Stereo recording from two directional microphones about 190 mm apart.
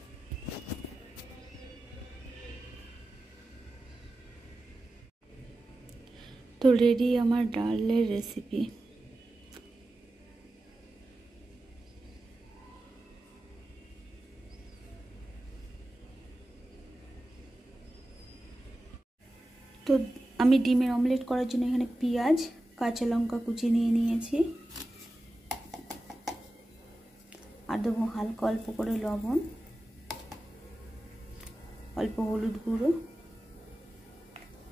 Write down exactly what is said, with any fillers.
তো রেডি আমার ডালের রেসিপি। তো আমি ডিমের অমলেট করার জন্য এখানে পেঁয়াজ কাঁচা লঙ্কা কুচি নিয়ে নিয়েছি, আর দেবো হালকা অল্প করে লবণ, অল্প হলুদ গুঁড়ো,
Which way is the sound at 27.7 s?
Centre (ahead or behind).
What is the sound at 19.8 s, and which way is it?
A woman's voice, centre (ahead or behind).